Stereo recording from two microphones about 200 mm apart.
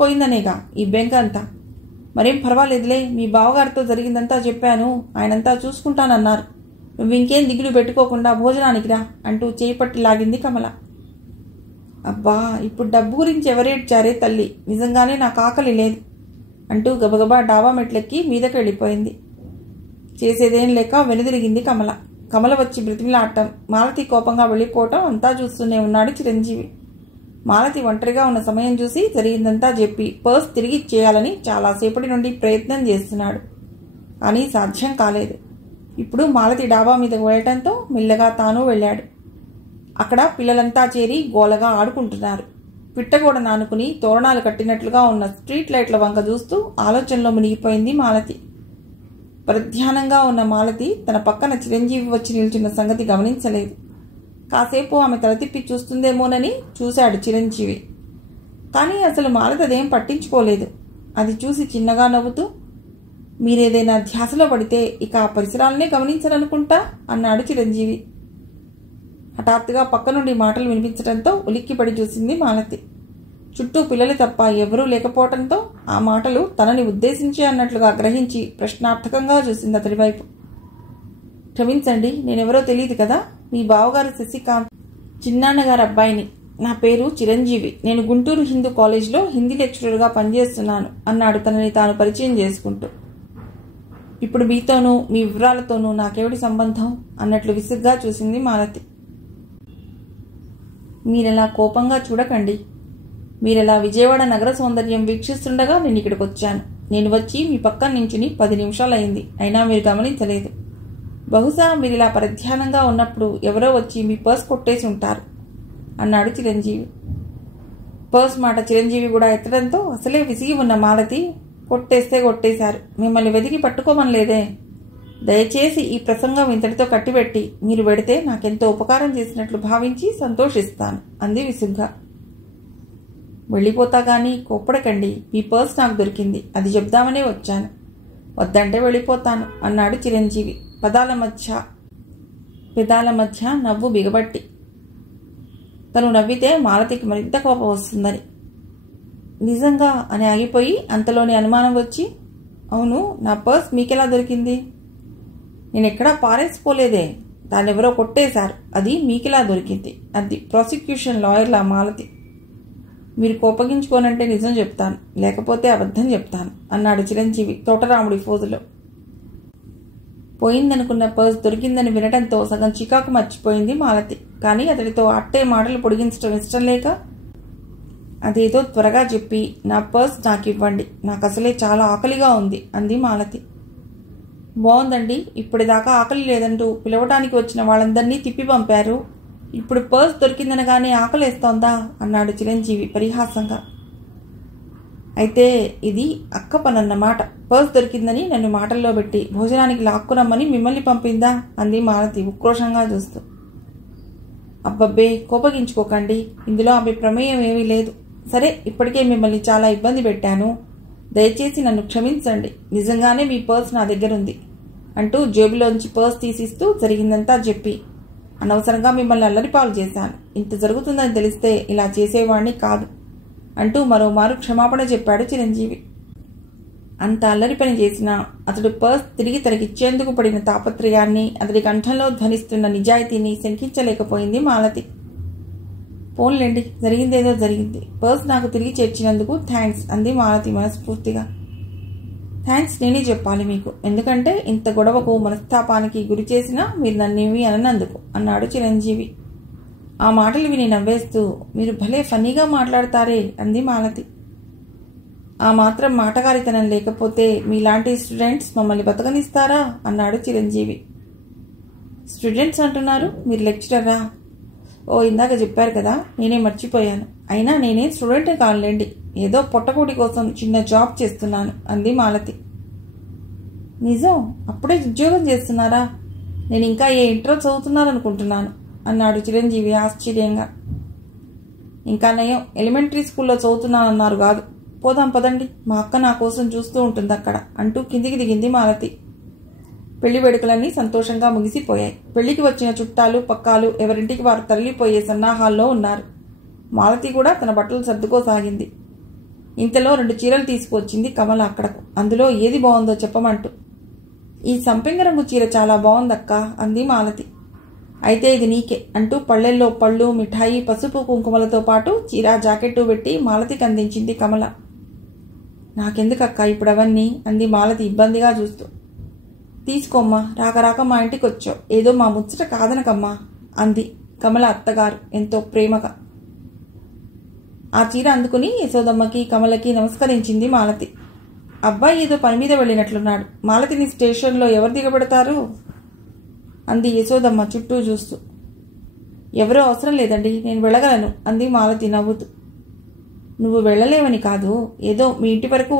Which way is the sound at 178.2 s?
35° left (ahead or behind).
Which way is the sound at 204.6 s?
35° left (ahead or behind).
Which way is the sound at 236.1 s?
35° left (ahead or behind).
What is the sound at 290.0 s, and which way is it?
Speech, 35° left (ahead or behind).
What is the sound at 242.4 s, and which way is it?
Speech, 35° left (ahead or behind).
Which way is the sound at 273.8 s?
35° left (ahead or behind).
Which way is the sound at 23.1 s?
35° left (ahead or behind).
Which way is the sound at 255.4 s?
35° left (ahead or behind).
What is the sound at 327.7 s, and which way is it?
A woman's voice, 35° left (ahead or behind).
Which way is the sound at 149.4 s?
35° left (ahead or behind).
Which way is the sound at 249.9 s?
35° left (ahead or behind).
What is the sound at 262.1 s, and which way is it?
Speech, 35° left (ahead or behind).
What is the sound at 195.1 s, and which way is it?
A woman's voice, 35° left (ahead or behind).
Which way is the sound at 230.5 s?
35° left (ahead or behind).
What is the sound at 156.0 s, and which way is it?
A woman's voice, 35° left (ahead or behind).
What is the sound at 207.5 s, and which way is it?
A woman's voice, 35° left (ahead or behind).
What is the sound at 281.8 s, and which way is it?
Speech, 35° left (ahead or behind).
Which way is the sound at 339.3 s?
35° left (ahead or behind).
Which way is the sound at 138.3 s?
35° left (ahead or behind).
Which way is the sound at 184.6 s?
35° left (ahead or behind).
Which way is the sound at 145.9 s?
35° left (ahead or behind).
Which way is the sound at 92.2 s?
35° left (ahead or behind).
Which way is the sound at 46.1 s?
35° left (ahead or behind).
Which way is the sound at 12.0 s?
35° left (ahead or behind).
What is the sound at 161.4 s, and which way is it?
Speech, 35° left (ahead or behind).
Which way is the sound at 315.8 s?
35° left (ahead or behind).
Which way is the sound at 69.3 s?
35° left (ahead or behind).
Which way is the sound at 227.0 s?
35° left (ahead or behind).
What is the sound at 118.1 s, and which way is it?
A woman's voice, 35° left (ahead or behind).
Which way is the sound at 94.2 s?
35° left (ahead or behind).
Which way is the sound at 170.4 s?
35° left (ahead or behind).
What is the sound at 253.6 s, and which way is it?
Speech, 35° left (ahead or behind).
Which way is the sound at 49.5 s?
35° left (ahead or behind).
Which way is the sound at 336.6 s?
35° left (ahead or behind).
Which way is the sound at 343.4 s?
35° left (ahead or behind).